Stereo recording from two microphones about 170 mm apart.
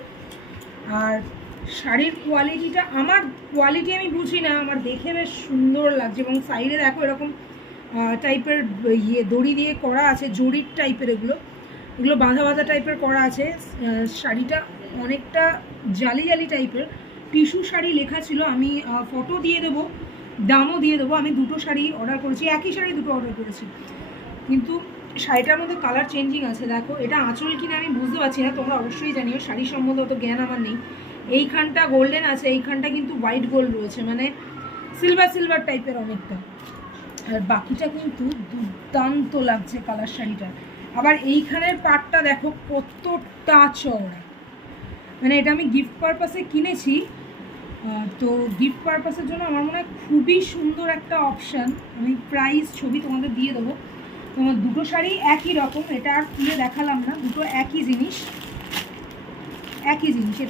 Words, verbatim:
আর শাড়ির কোয়ালিটিটা, আমার কোয়ালিটি আমি বুঝি না, আমার দেখে বেশ সুন্দর লাগছে। এবং সাইডে দেখো এরকম টাইপের ইয়ে দড়ি দিয়ে করা আছে, জরির টাইপের, এগুলো এগুলো বাঁধা বাঁধা টাইপের করা আছে। শাড়িটা অনেকটা জালি জালি টাইপের, টিস্যু শাড়ি লেখা ছিল। আমি ফটো দিয়ে দেবো, দামও দিয়ে দেবো। আমি দুটো শাড়ি অর্ডার করেছি, একই শাড়ি দুটো অর্ডার করেছি, কিন্তু শাড়িটার মধ্যে কালার চেঞ্জিং আছে। দেখো এটা আঁচল কিনা আমি বুঝতে পারছি না, তোমরা অবশ্যই জানিও, শাড়ি সম্বন্ধে অত জ্ঞান আমার নেই। এইখানটা গোল্ডেন আছে, এইখানটা কিন্তু হোয়াইট গোল্ড রয়েছে, মানে সিলভার সিলভার টাইপের অনেকটা। আর বাকিটা কিন্তু দুর্দান্ত লাগছে কালার শাড়িটার। আবার এইখানের পাটটা দেখো কতটা চওড়া, মানে এটা আমি গিফট পারপাসে কিনেছি, তো গিফট পারপাসের জন্য আমার মনে হয় খুবই সুন্দর একটা অপশান। আমি প্রাইস ছবি তোমাদের দিয়ে দেবো। তোমার দুটো শাড়ি একই রকম, এটা আর খুলে দেখালাম না, দুটো একই জিনিস, একই জিনিস। এটা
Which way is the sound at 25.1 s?
75° left (ahead or behind).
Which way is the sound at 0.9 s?
90° left.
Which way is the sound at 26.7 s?
85° left.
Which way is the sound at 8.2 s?
70° left (ahead or behind).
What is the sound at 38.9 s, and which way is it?
A woman's voice, 70° left (ahead or behind).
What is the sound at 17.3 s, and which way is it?
A woman's voice, 80° left.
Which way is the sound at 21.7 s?
55° left (ahead or behind).